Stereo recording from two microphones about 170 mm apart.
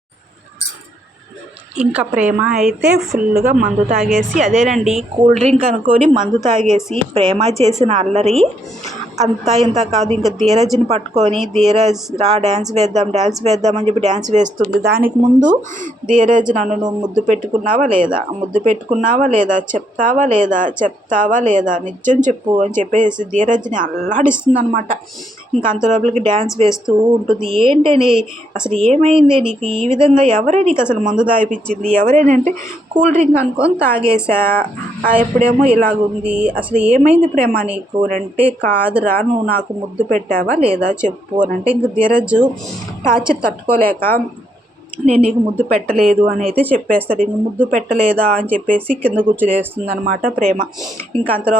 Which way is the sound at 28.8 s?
35° right (ahead or behind).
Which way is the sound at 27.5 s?
30° right (ahead or behind).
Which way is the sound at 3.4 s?
45° right (ahead or behind).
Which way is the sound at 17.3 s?
50° right (ahead or behind).